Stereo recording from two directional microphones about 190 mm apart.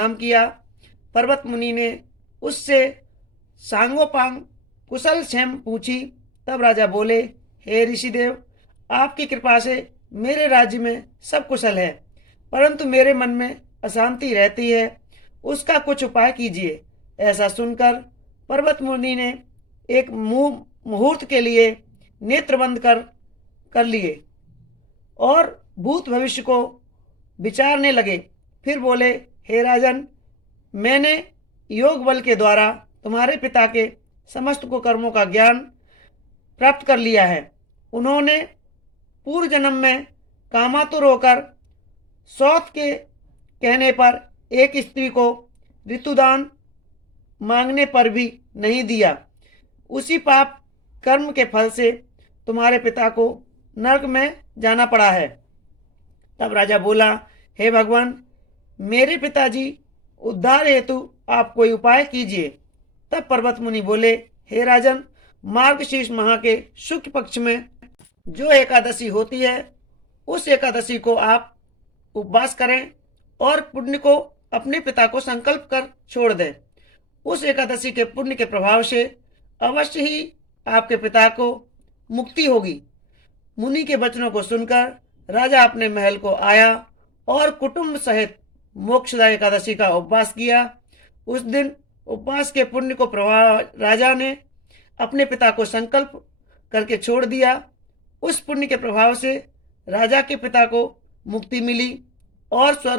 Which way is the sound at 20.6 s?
40° left (ahead or behind).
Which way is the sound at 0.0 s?
50° left (ahead or behind).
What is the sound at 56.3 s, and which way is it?
A man's voice, 45° left (ahead or behind).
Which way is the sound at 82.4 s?
50° left (ahead or behind).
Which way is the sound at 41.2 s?
50° left (ahead or behind).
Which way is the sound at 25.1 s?
45° left (ahead or behind).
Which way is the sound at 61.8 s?
50° left (ahead or behind).